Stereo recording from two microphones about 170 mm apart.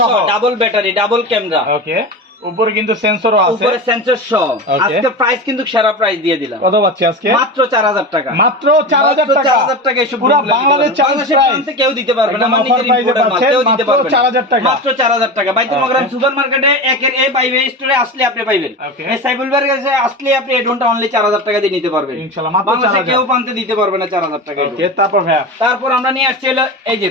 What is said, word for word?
double battery double camera okay উপরে কিন্তু সেন্সরও আছে উপরে সেন্সর সহ আজকে প্রাইস কিন্তু সেরা প্রাইস দিয়ে দিলাম কত পাচ্ছি আজকে মাত্র চার হাজার টাকা মাত্র চার হাজার টাকা চার হাজার টাকা এসব পুরো বাংলাদেশ বাংলাদেশের প্রান্তে কেউ দিতে পারবে না আমার নিজের ইম্পোর্টার মাল কেউ দিতে পারবে না চার হাজার টাকা মাত্র চার হাজার টাকা বাইতুল মোকাররম সুপারমার্কেটে একের এ পাইবে স্টোরে আসলে আপনি পাইবেন এই সাইবুল ভাইয়ের কাছে আসলে আপনি এই ড্রোনটা অনলি চার হাজার টাকা দিয়ে নিতে পারবেন ইনশাআল্লাহ মাত্র চার হাজার কেউ পান্তে দিতে পারবে না চার হাজার টাকা ওকে তারপর ভাই তারপর আমরা নিয়ে আসছি এই যে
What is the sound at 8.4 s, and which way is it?
A man's voice, 90° right.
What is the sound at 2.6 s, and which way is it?
A man's voice, 75° right (ahead or behind).